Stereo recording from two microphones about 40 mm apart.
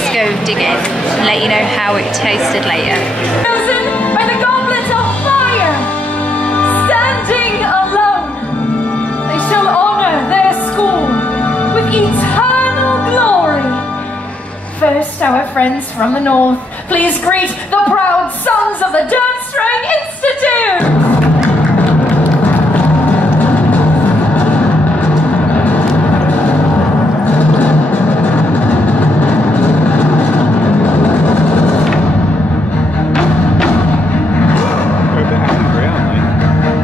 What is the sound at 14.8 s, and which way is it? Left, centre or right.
A woman's voice, left.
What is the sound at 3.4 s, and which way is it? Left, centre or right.
Music, left.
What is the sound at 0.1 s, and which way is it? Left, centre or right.
A woman's voice, centre.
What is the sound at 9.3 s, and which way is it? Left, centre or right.
Music, left.